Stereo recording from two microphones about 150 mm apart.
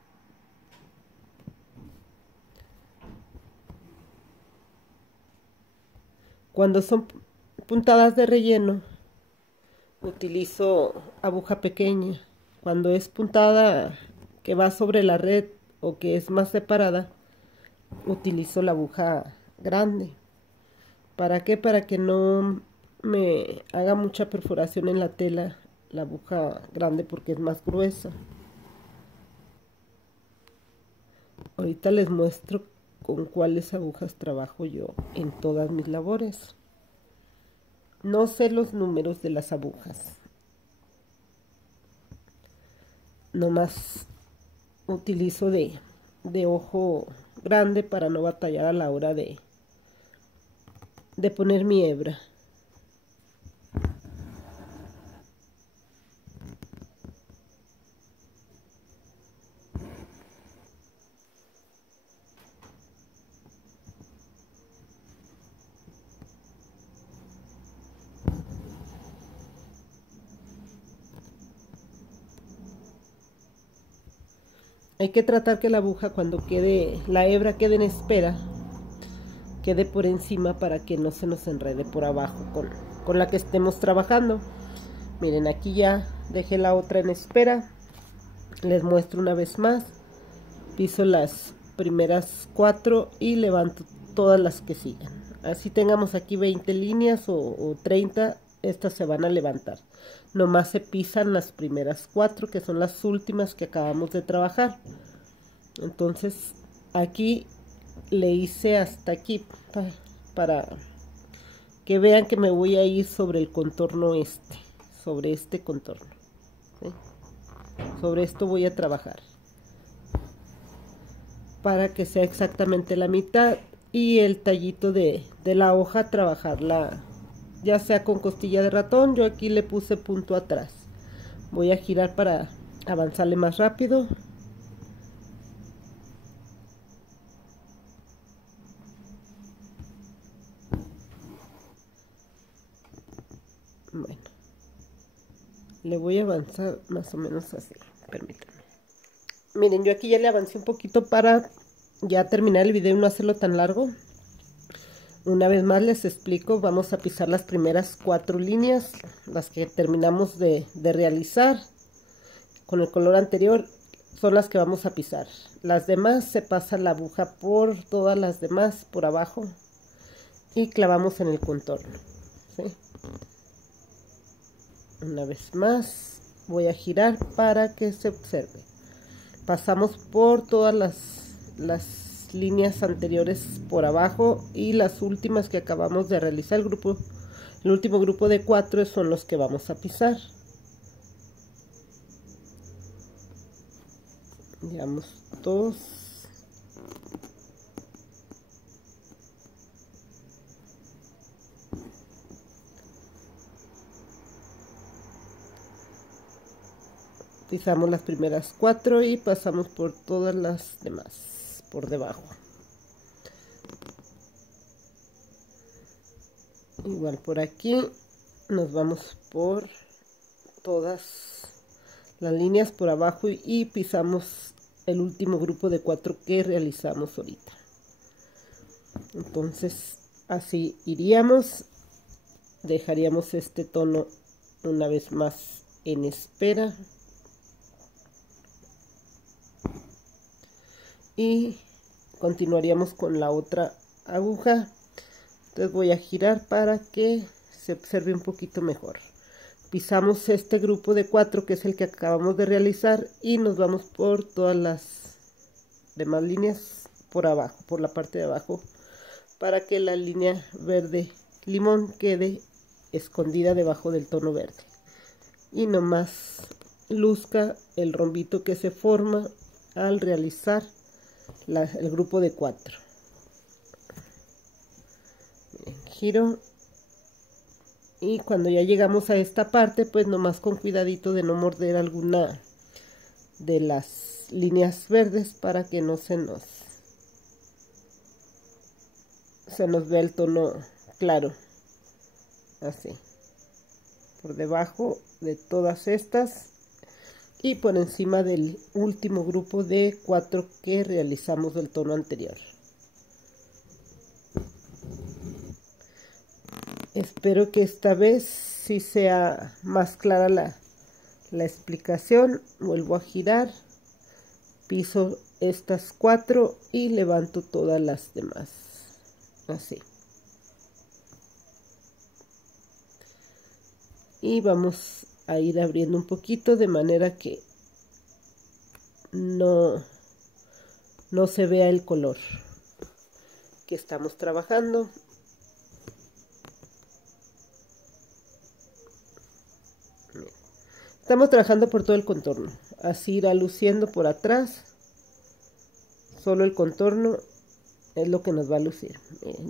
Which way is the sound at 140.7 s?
20° left (ahead or behind).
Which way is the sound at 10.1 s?
40° left (ahead or behind).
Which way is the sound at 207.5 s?
35° left (ahead or behind).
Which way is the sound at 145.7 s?
40° left (ahead or behind).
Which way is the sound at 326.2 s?
35° left (ahead or behind).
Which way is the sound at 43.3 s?
40° left (ahead or behind).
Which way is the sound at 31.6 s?
40° left (ahead or behind).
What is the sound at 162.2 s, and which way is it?
Cricket, 35° left (ahead or behind).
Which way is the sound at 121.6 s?
40° left (ahead or behind).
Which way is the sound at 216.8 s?
25° left (ahead or behind).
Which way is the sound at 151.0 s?
25° left (ahead or behind).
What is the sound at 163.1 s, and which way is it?
Speech, 35° left (ahead or behind).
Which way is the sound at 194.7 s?
30° left (ahead or behind).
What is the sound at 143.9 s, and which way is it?
Speech, 40° left (ahead or behind).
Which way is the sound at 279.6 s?
35° left (ahead or behind).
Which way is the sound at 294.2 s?
20° left (ahead or behind).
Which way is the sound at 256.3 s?
25° left (ahead or behind).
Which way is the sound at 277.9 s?
40° left (ahead or behind).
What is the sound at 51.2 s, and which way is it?
Speech, 40° left (ahead or behind).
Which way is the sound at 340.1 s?
20° left (ahead or behind).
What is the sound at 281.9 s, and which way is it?
Cricket, 40° left (ahead or behind).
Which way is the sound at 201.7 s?
30° left (ahead or behind).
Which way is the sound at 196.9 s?
25° left (ahead or behind).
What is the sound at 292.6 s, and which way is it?
Cricket, 25° left (ahead or behind).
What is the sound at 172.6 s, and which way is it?
Dog, 30° left (ahead or behind).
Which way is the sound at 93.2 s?
35° left (ahead or behind).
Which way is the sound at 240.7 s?
35° left (ahead or behind).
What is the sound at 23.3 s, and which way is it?
Speech, 40° left (ahead or behind).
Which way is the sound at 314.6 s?
30° left (ahead or behind).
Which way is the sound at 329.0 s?
35° left (ahead or behind).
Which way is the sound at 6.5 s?
45° left (ahead or behind).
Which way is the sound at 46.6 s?
40° left (ahead or behind).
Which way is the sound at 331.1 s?
35° left (ahead or behind).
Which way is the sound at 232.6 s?
40° left (ahead or behind).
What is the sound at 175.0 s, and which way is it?
Speech, 35° left (ahead or behind).